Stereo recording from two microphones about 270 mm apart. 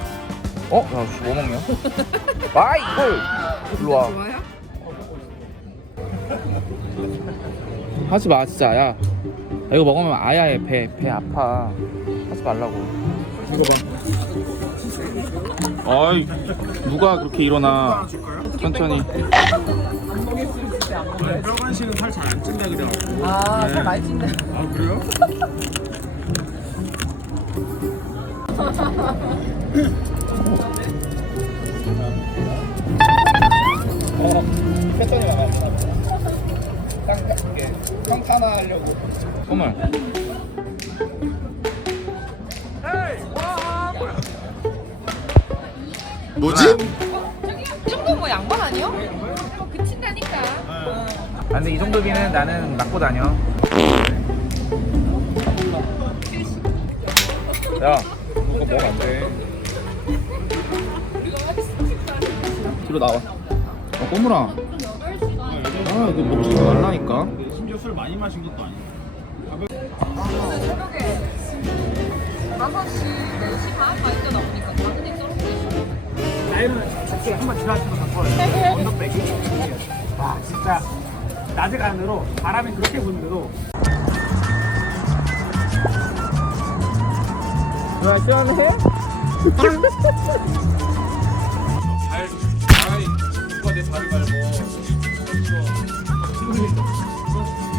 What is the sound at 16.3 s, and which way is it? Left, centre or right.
Speech, centre.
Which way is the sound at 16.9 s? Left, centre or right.
Right.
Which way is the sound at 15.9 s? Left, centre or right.
Right.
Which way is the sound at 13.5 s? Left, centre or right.
Centre.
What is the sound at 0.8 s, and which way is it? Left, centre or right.
Speech, centre.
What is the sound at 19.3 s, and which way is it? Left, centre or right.
Speech, centre.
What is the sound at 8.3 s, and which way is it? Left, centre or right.
Speech, right.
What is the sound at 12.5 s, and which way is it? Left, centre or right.
Speech, centre.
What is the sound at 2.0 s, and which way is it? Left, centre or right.
Speech, centre.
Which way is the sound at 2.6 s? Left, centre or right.
Centre.